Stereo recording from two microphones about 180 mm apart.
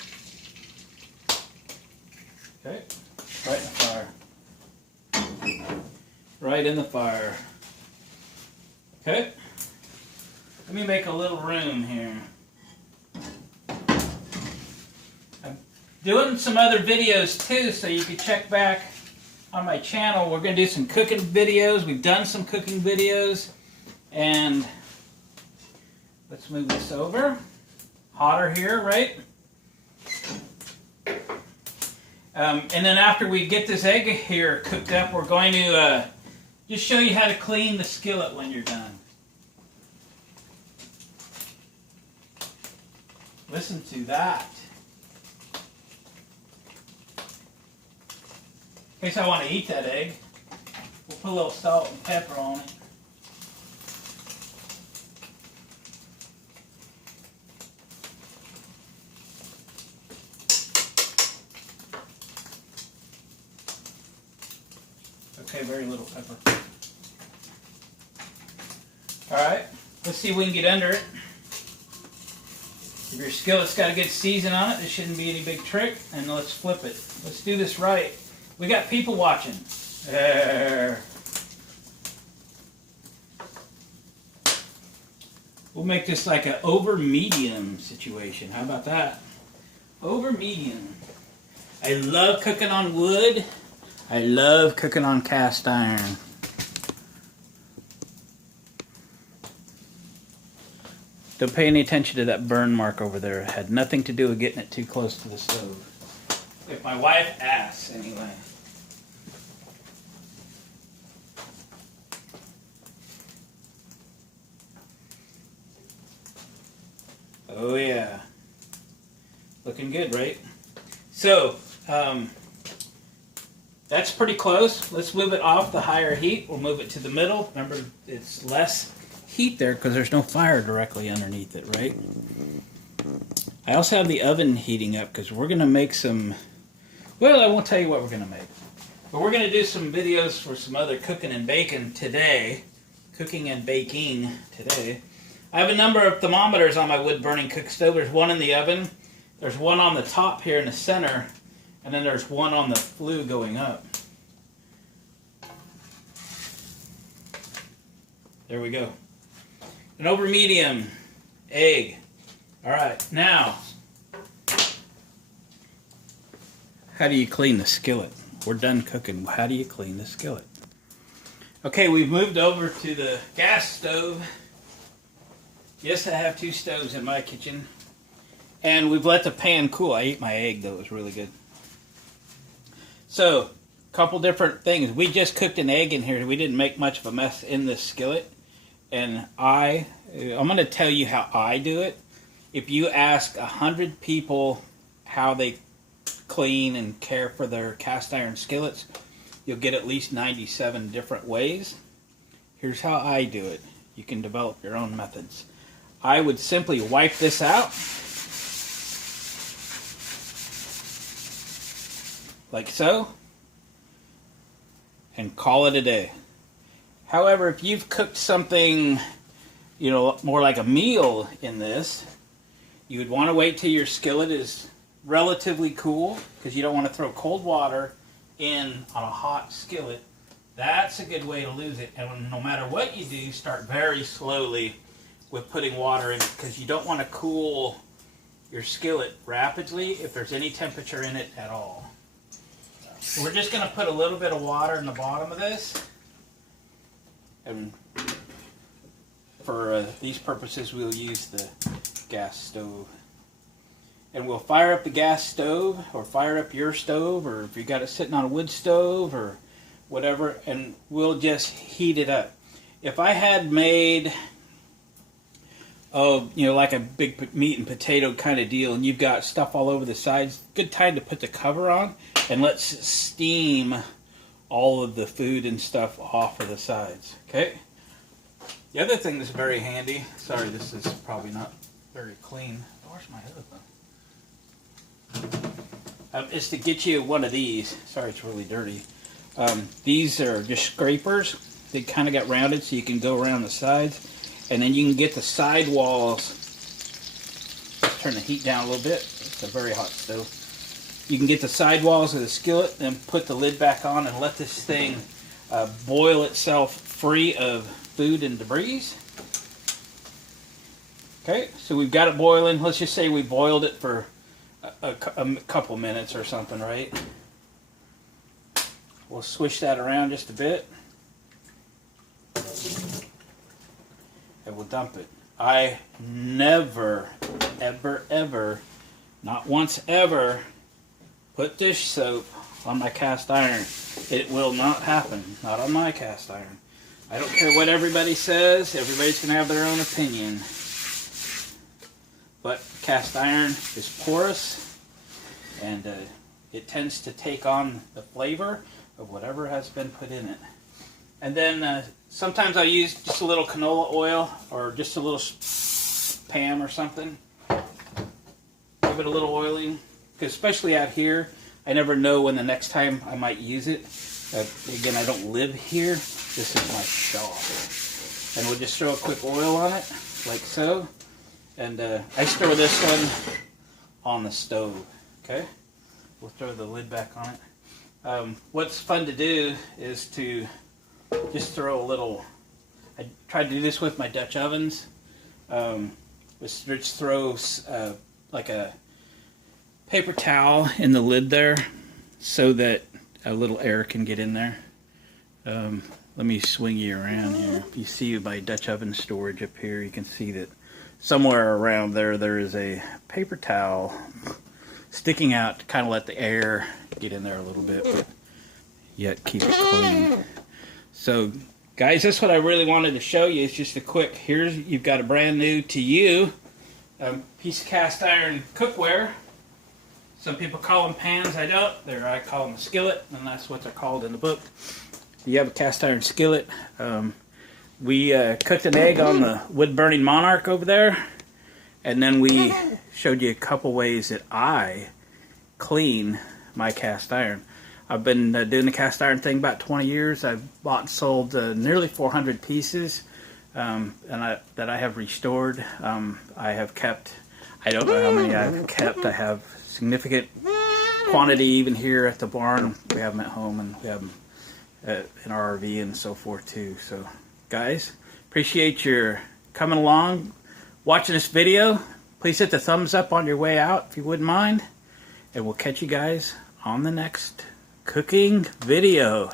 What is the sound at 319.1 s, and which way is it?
Speech, 20° right (ahead or behind).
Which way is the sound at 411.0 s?
60° right (ahead or behind).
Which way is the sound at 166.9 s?
70° left (ahead or behind).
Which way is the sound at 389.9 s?
40° right (ahead or behind).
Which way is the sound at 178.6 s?
25° right (ahead or behind).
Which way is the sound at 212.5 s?
30° right (ahead or behind).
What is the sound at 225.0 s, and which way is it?
Speech, 15° right (ahead or behind).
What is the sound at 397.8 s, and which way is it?
Speech, 10° right (ahead or behind).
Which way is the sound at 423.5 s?
25° right (ahead or behind).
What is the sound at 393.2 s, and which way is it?
Speech, 65° right (ahead or behind).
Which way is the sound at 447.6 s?
Centre (ahead or behind).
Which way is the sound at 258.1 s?
25° right (ahead or behind).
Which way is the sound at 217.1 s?
30° right (ahead or behind).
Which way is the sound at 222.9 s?
35° right (ahead or behind).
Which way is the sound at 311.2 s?
25° right (ahead or behind).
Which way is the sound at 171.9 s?
30° right (ahead or behind).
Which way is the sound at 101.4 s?
10° left (ahead or behind).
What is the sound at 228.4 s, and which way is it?
Speech, 10° right (ahead or behind).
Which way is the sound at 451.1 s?
15° left (ahead or behind).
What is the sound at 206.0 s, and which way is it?
Speech, 25° right (ahead or behind).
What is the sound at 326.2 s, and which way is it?
Speech, 25° right (ahead or behind).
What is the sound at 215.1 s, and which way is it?
Speech, 35° right (ahead or behind).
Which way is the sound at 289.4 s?
30° right (ahead or behind).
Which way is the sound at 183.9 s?
30° right (ahead or behind).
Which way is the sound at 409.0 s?
60° right (ahead or behind).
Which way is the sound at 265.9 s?
35° right (ahead or behind).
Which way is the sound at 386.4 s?
20° right (ahead or behind).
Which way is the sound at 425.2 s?
20° left (ahead or behind).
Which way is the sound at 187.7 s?
30° right (ahead or behind).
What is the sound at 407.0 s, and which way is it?
Speech, 25° right (ahead or behind).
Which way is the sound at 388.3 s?
30° right (ahead or behind).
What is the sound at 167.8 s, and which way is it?
Speech, 45° left (ahead or behind).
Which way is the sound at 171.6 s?
10° right (ahead or behind).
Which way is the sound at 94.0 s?
30° left (ahead or behind).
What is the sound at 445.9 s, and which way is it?
Speech, 15° left (ahead or behind).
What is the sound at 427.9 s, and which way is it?
Speech, 10° right (ahead or behind).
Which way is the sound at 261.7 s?
30° right (ahead or behind).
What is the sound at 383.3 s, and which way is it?
Speech, 20° right (ahead or behind).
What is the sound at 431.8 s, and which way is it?
Speech, 5° left (ahead or behind).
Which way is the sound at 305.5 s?
25° right (ahead or behind).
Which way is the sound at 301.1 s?
25° right (ahead or behind).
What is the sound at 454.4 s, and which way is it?
Speech, 15° left (ahead or behind).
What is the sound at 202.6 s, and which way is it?
Speech, 40° right (ahead or behind).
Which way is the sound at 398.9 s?
5° left (ahead or behind).